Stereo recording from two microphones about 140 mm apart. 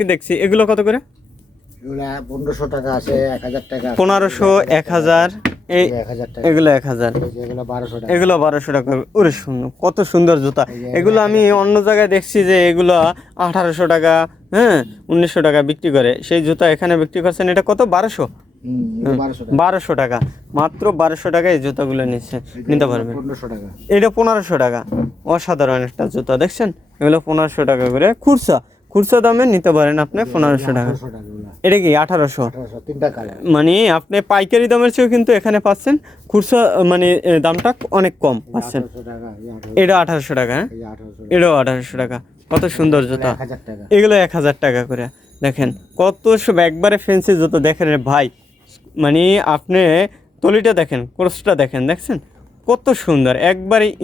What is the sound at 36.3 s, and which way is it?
Speech, 5° right (ahead or behind).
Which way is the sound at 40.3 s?
10° left (ahead or behind).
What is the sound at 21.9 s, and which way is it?
Speech, 15° right (ahead or behind).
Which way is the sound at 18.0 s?
Centre (ahead or behind).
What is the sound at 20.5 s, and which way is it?
Speech, 15° right (ahead or behind).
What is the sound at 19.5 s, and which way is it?
Speech, 5° right (ahead or behind).